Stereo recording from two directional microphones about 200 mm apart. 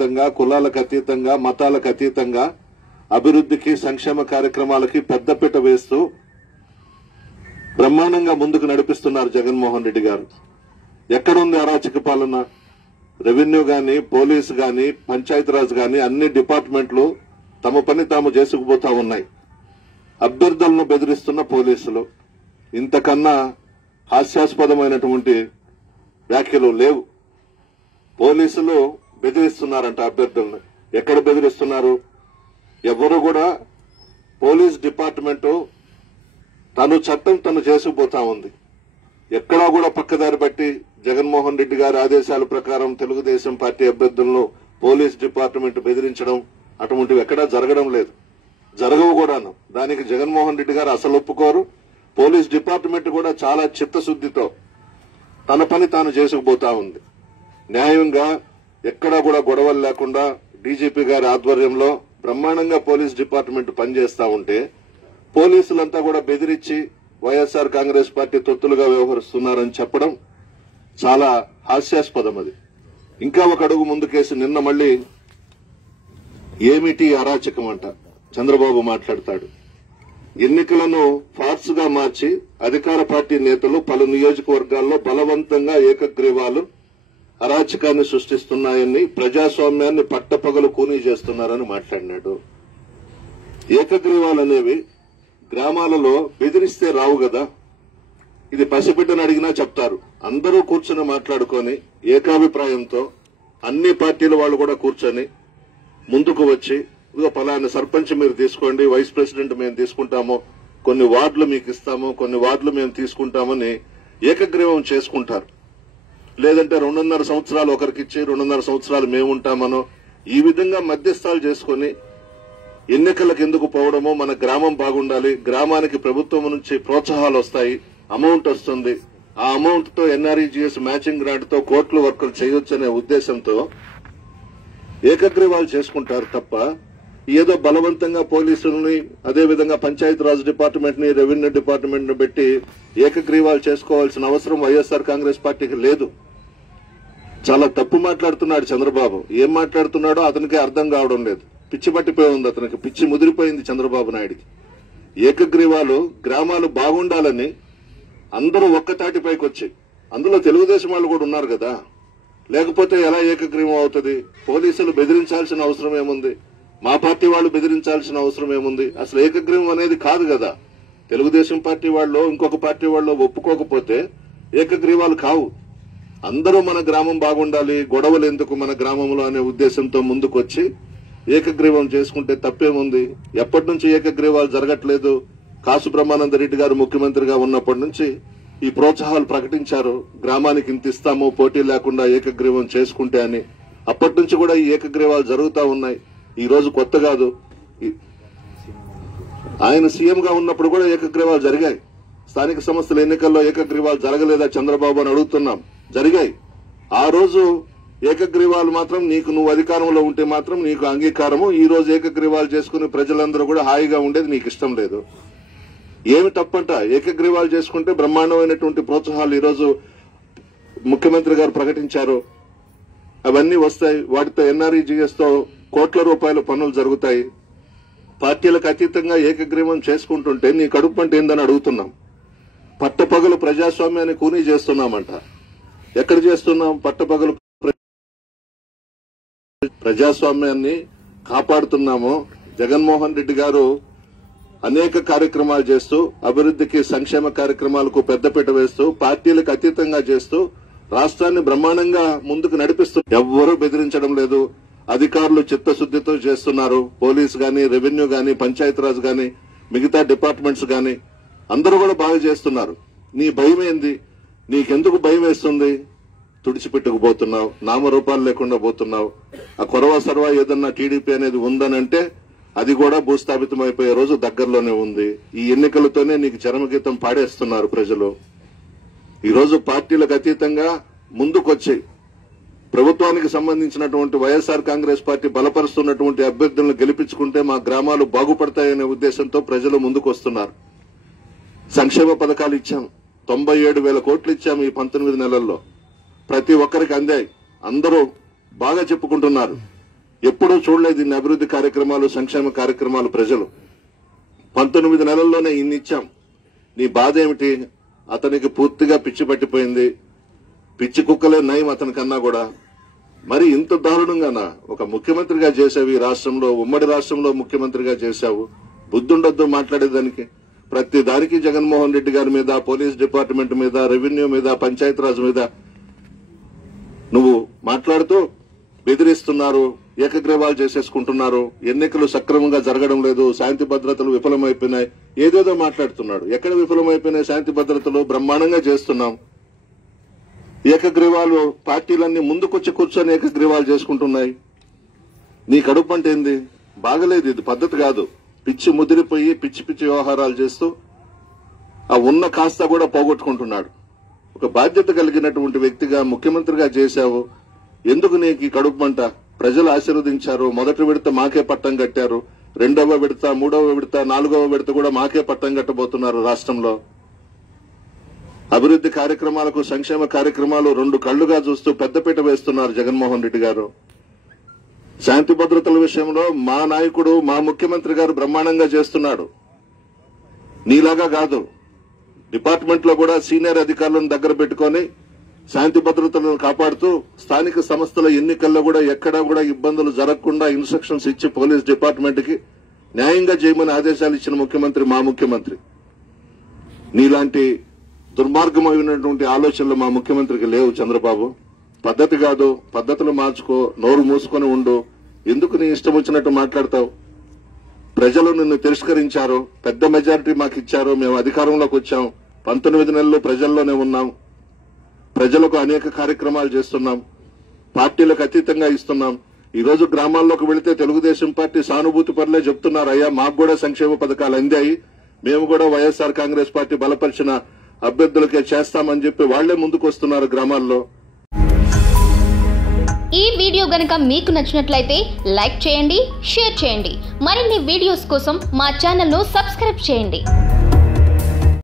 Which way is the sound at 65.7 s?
25° left (ahead or behind).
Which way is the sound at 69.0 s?
40° left (ahead or behind).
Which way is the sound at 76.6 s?
25° left (ahead or behind).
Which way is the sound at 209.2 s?
30° left (ahead or behind).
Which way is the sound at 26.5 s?
30° left (ahead or behind).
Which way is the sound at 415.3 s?
25° left (ahead or behind).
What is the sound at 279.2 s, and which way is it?
Speech, 25° left (ahead or behind).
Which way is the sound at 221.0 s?
30° left (ahead or behind).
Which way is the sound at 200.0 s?
30° left (ahead or behind).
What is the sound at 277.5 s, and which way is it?
A man's voice, 25° left (ahead or behind).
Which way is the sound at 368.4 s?
25° left (ahead or behind).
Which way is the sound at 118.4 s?
30° left (ahead or behind).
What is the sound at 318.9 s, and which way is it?
A man's voice, 30° left (ahead or behind).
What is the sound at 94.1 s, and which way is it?
A man's voice, 30° left (ahead or behind).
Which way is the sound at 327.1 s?
25° left (ahead or behind).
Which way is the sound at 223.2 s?
Centre (ahead or behind).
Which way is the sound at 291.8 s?
25° left (ahead or behind).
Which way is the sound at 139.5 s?
30° left (ahead or behind).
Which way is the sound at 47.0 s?
30° left (ahead or behind).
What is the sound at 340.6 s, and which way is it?
A man's voice, 25° left (ahead or behind).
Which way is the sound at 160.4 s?
30° left (ahead or behind).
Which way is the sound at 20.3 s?
30° left (ahead or behind).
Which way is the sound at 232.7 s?
30° left (ahead or behind).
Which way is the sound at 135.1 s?
30° left (ahead or behind).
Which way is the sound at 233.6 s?
30° left (ahead or behind).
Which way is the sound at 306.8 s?
Centre (ahead or behind).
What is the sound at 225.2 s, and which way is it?
A man's voice, 30° left (ahead or behind).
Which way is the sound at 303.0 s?
35° left (ahead or behind).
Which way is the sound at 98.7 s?
30° left (ahead or behind).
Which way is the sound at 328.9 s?
25° left (ahead or behind).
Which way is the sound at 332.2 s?
25° left (ahead or behind).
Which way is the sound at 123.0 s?
30° left (ahead or behind).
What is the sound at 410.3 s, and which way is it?
A man's voice, 25° left (ahead or behind).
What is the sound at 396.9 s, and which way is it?
A man's voice, 25° left (ahead or behind).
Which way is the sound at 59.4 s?
30° left (ahead or behind).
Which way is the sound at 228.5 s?
30° left (ahead or behind).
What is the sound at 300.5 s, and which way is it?
Speech, 25° left (ahead or behind).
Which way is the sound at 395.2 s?
25° left (ahead or behind).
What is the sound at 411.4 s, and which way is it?
A man's voice, centre (ahead or behind).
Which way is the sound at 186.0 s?
30° left (ahead or behind).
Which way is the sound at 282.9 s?
25° left (ahead or behind).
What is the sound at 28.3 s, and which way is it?
A man's voice, 30° left (ahead or behind).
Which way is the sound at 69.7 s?
25° left (ahead or behind).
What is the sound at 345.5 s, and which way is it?
A man's voice, 25° left (ahead or behind).